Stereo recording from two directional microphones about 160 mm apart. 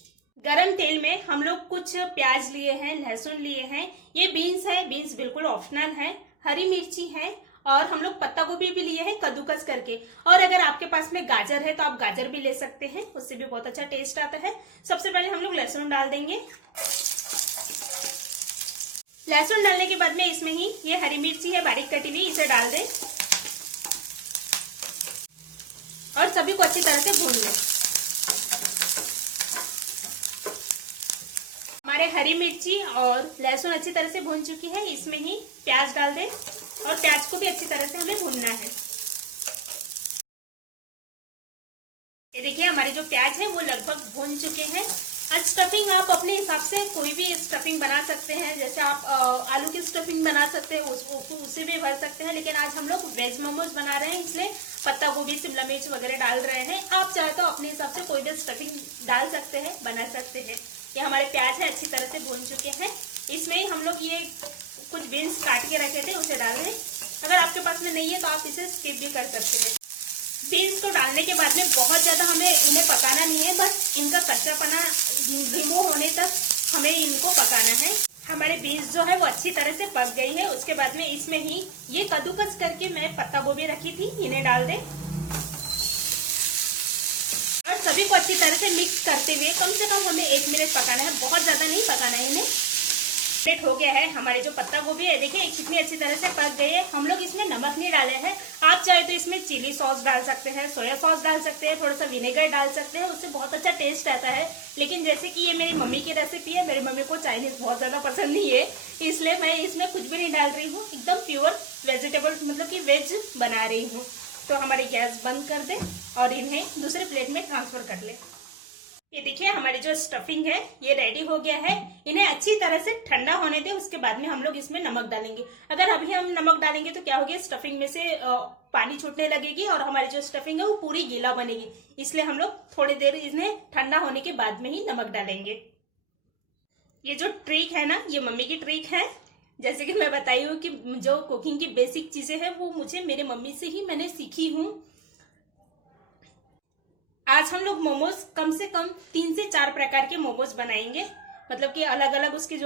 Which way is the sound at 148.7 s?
55° right (ahead or behind).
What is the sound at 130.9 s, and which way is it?
A woman's voice, 55° right (ahead or behind).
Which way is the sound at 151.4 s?
60° right (ahead or behind).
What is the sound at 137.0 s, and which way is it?
A woman's voice, 60° right (ahead or behind).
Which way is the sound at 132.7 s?
65° right (ahead or behind).